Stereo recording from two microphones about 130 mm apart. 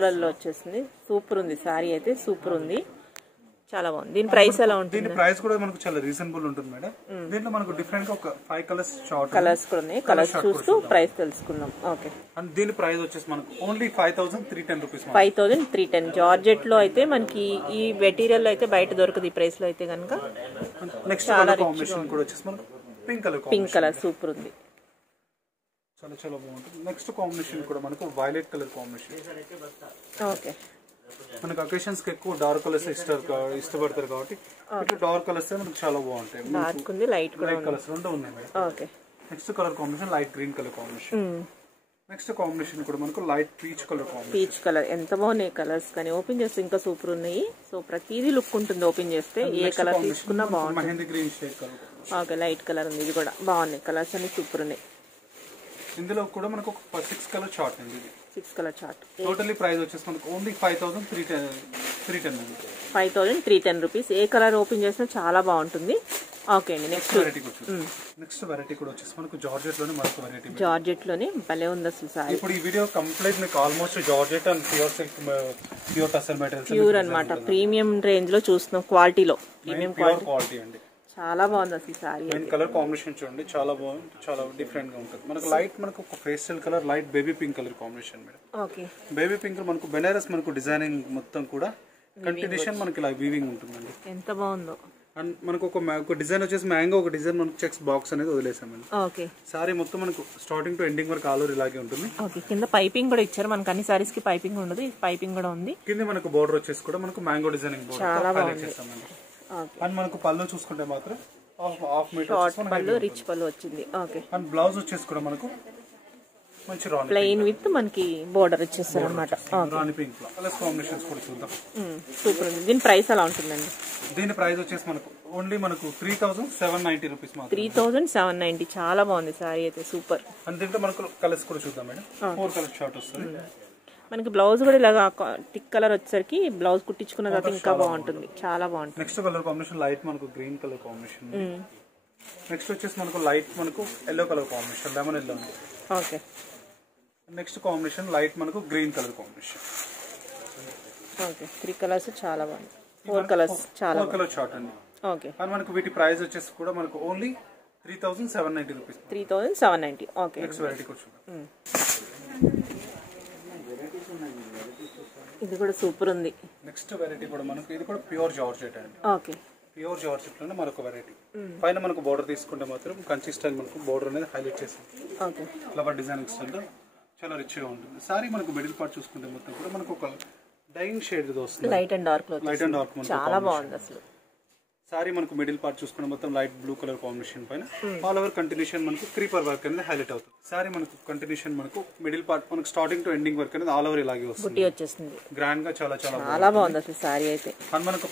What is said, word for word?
లో వచ్చేసింది. సూపర్ ఉంది సారీ అయితే, సూపర్ ఉంది, చాలా బాగుంది. దీని ప్రైస్ ఎలా ఉంటుంది? దీని ప్రైస్ కూడా మనకు చాలా రీజనబుల్ ఉంటుంది మేడం. దీంట్లో మనకు డిఫరెంట్ గా ఒక ఫైవ్ కలర్స్ షార్ట్ కలర్స్ కూడా ఉన్నాయి. కలర్స్ చూస్తూ ప్రైస్ తెలుసుకుందాం. ఓకే, అండ్ దీని ప్రైస్ వచ్చేసి మనకు only five thousand three ten rupees. Five thousand three ten georgette లో అయితే మనకి ఈ మెటీరియల్ అయితే బయట దొరకదు ఈ ప్రైస్ లో అయితే కనుక. నెక్స్ట్ కాంబినేషన్ కూడా వచ్చేసి మనకు pink colour. Pink colour super ఉంది, చాలా చాలా బాగుంటుంది. నెక్స్ట్ కాంబినేషన్ కూడా మనకు వైలెట్ కలర్ కాంబినేషన్. ఓకే, మనకు అకేషన్స్ కి ఎక్కువ డార్క్ కలర్స్ ఇస్తారు ఇష్టపడతారు కాబట్టి ఇట్లా డార్క్ కలర్స్ మనకు చాలా బాగుంటాయి. డార్క్ ఉంది, లైట్ కూడా ఉంది, కలర్స్ రెండు ఉన్నాయి madam. Okay, next colour combination light green colour combination. Next combination కూడా మనకు light peach colour combination. Peach colour ఎంత బాగున్నాయి కలర్స్, కానీ ఓపెన్ చేస్తే ఇంకా సూపర్ ఉన్నాయి. సో ప్రతిదీ లుక్ ఉంటుంది ఓపెన్ చేస్తే, ఏ కలర్ తీసుకున్నా బాగుంటుంది. Mehndi green shade colour. Okay, light colour ఉంది, ఇది కూడా బాగున్నాయి కలర్స్ అన్ని సూపర్ ఉన్నాయి. ఇందులో కూడా మనకు ఒక సిక్స్ కలర్ చార్ట్ ఉంది. Six colour chart. Totally price వచ్చేసి మనకు only five thousand three ten three ten five thousand three ten rupees. ఏ కలర్ ఓపెన్ చేసినా చాలా బాగుంటుంది. ఓకే అండి, నెక్స్ట్ వెరైటీ నెక్స్ట్ వెరైటీ కూడా వచ్చేసి మనకు జార్జెట్ లోనే మరొక వెరైటీ. జార్జెట్ లోనే భలే ఉంది అసలు సారీ. ఇప్పుడు ఈ వీడియో కంప్లీట్ మీకు almost georgette and pure silk pure tussar materials pure అన్నమాట. ప్రీమియం రేంజ్ లో చూస్తున్నాం, క్వాలిటీలో ప్రీమియం క్వాలిటీ అండి. చాలా బాగుంది అసలు సారీ. కలర్ కాంబినేషన్ చూడండి, చాలా బాగుంది, చాలా డిఫరెంట్ గా ఉంటుంది. మనకు లైట్ మనకు ఒక pastel colour, light baby pink colour combination madam. Okay, baby pink మనకు బెనారస్ మనకు డిజైనింగ్ మొత్తం కూడా కంటిన్యూషన్ మనకి ఇలా వీవింగ్ ఉంటుందండి. ఎంత బాగుందో. అండ్ మనకు ఒక డిజైన్ వచ్చేసి మ్యాంగో, ఒక డిజైన్ మనకు చెక్స్ బాక్స్ అనేది వదిలేసామండి. ఓకే, సారీ మొత్తం మనకు స్టార్టింగ్ టు ఎండింగ్ వరకు ఆల్ ఓవర్ ఇలాగే ఉంటుంది. ఓకే, కింద పైపింగ్ కూడా ఇచ్చారు మనకు. అన్ని సారీస్ కి పైపింగ్ ఉండదు, పైపింగ్ కూడా ఉంది. కింద మనకు బోర్డర్ వచ్చేసి కూడా మనకు మ్యాంగో డిజైనింగ్ బోర్డర్ చాలా బాగుంది. అండ్ మనకు పళ్ళు చూసుకుంటే మాత్రం హాఫ్ మీటర్ పళ్ళు, రిచ్ పళ్ళు వచ్చింది. ఓకే, అండ్ బ్లౌజ్ వచ్చేసి కూడా మనకు మంచి రాణి ప్లెయిన్ విత్ మనకి బోర్డర్ వచ్చేస్తారు అన్నమాట. రాణి పింక్ లో కలర్ కాంబినేషన్స్ కూడా చూద్దాం. సూపర్ ఉంది. దీని ప్రైస్ ఎలా ఉంటుందండి? దీని ప్రైస్ వచ్చేసి మనకు ఓన్లీ మనకు three thousand seven ninety rupees. Three thousand seven ninety చాలా బాగుంది సారీ అయితే, సూపర్. అండ్ దీంట్లో మనకు కలర్స్ కూడా చూద్దాం మేడం. ఫోర్ కలర్ షార్ట్ వస్తుంది మనకి. బ్లౌజ్ కూడా ఇలాగా టిక్ కలర్ వచ్చేసరికి బ్లౌజ్ కుట్టించుకున్న తర్వాత ఇంకా బాగుంటుంది, చాలా బాగుంటుంది. నెక్స్ట్ కలర్ కాంబినేషన్ లైట్ మనకు గ్రీన్ కలర్ కాంబినేషన్. నెక్స్ట్ వచ్చేసి మనకు లైట్ మనకు yellow colour combination, lemon yellow. Okay, next combination light మనకు green colour combination. Okay, three colours చాలా బాగుంది. ఫోర్ కలర్స్ చాలా ఫోర్ కలర్ చార్ట్ అండి. ఓకే, అండ్ మనకు వీటి ప్రైస్ వచ్చేసి కూడా మనకు only three thousand seven ninety rupees. Three thousand seven ninety. Okay, next variety కూర్చుందాం. ఇది కూడా సూపర్ ఉంది. నెక్స్ట్ వెరైటీ కూడా మనకు ఇది కూడా ప్యూర్ జార్జెట్ అండి. ఓకే, ప్యూర్ జార్జెట్ లోనే మరొక వెరైటీ. పైన మనకు బోర్డర్ తీసుకుంటే మాత్రం కంచి స్టైల్ మనకు బోర్డర్ అనేది హైలైట్ చేసాం. ఓకే, ఫ్లవర్ డిజైన్ స్టైల్ చాలా రిచ్ గా ఉంటుంది. సారీ మనకు మిడిల్ పార్ట్ చూసుకుంటే మొత్తం కూడా మనకు ఒక డైయింగ్ షేడ్ వస్తుంది, light and dark. Light and dark చాలా బాగుంది అసలు సారీ. మనకు మిడిల్ పార్ట్ చూసుకుంటే మొత్తం లైట్ బ్లూ కలర్ కాంబినేషన్ పైన ఆల్ ఓవర్ కంటిన్యూషన్ మనకు క్రీపర్ వర్క్ అనేది హైలైట్ అవుతుంది. సారీ మనకు కంటిన్యూషన్ మనకు మిడిల్ పార్ట్ మనకు స్టార్టింగ్ టు ఎండింగ్ వర్క్ అనేది ఆల్ ఓవర్ ఇలాగే వస్తుంది. గ్రాండ్ గా చాలా చాలా చాలా బాగుంది అసలు సారీ అయితే. అండ్ మనకు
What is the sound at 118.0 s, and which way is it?
Speech, 15° right (ahead or behind).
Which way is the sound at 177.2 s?
5° right (ahead or behind).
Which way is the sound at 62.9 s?
10° left (ahead or behind).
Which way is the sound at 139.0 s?
15° right (ahead or behind).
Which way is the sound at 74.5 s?
15° right (ahead or behind).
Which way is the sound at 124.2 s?
10° right (ahead or behind).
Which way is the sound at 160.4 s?
15° right (ahead or behind).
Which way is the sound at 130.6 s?
10° right (ahead or behind).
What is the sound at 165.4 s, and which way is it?
Speech, 15° left (ahead or behind).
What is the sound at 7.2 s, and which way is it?
Speech, 20° right (ahead or behind).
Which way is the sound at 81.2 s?
10° left (ahead or behind).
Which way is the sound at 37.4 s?
15° right (ahead or behind).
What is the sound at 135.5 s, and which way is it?
Speech, centre (ahead or behind).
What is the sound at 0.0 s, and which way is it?
Speech, 5° left (ahead or behind).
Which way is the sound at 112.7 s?
5° right (ahead or behind).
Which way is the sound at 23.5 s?
5° left (ahead or behind).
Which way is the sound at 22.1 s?
25° right (ahead or behind).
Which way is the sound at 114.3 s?
15° right (ahead or behind).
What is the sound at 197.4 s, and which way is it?
Speech, 10° right (ahead or behind).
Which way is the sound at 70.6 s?
Centre (ahead or behind).